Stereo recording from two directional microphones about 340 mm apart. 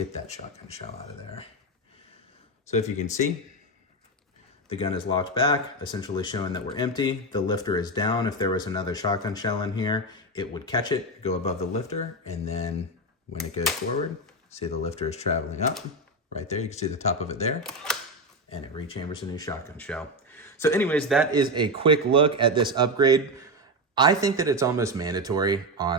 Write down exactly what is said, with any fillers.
Get that shotgun shell out of there. So if you can see, the gun is locked back, essentially showing that we're empty. The lifter is down. If there was another shotgun shell in here, it would catch it, go above the lifter, and then when it goes forward, see the lifter is traveling up. Right there, you can see the top of it there, and it rechambers a new shotgun shell. So anyways, that is a quick look at this upgrade. I think that it's almost mandatory on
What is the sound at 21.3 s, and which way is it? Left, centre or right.
Speech, centre.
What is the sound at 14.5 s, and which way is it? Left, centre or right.
Speech, centre.